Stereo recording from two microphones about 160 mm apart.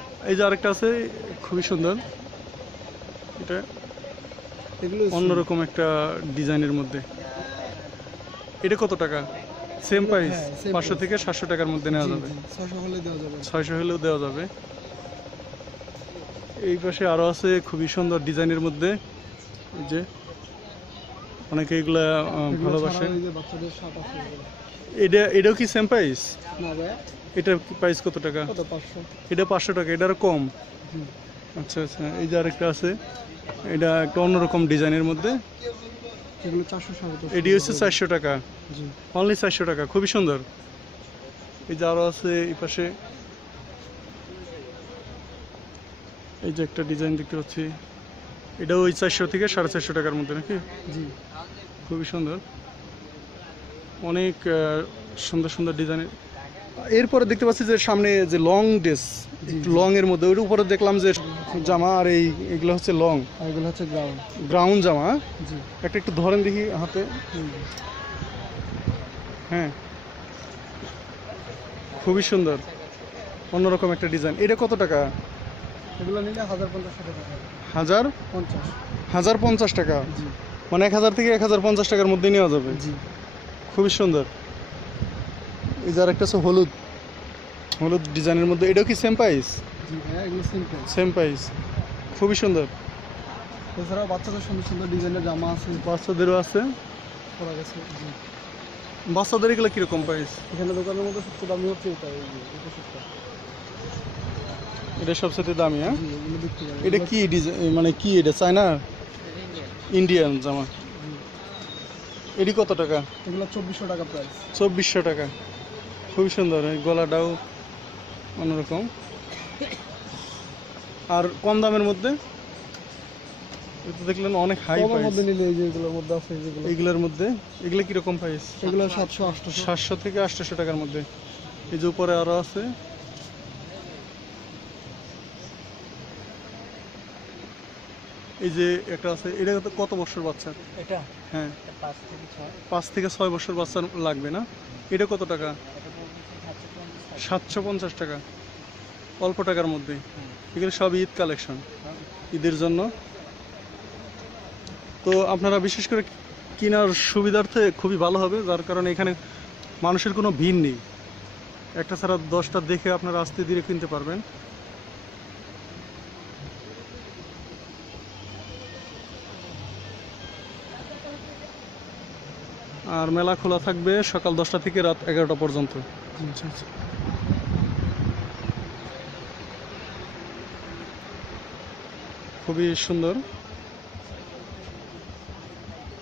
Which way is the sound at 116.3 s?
5° left (ahead or behind).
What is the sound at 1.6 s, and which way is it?
Speech, 25° right (ahead or behind).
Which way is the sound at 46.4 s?
30° right (ahead or behind).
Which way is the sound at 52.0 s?
10° right (ahead or behind).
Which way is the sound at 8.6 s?
Centre (ahead or behind).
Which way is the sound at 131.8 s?
5° left (ahead or behind).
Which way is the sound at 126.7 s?
20° left (ahead or behind).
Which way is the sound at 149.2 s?
5° left (ahead or behind).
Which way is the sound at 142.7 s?
Centre (ahead or behind).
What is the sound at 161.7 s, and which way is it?
Speech, 15° left (ahead or behind).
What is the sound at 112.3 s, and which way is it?
Speech, 5° left (ahead or behind).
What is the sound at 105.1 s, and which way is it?
Speech, 5° right (ahead or behind).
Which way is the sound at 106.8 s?
15° right (ahead or behind).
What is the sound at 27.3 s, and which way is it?
Speech, 10° right (ahead or behind).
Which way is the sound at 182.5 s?
5° right (ahead or behind).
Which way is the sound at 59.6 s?
5° left (ahead or behind).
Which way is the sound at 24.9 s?
10° right (ahead or behind).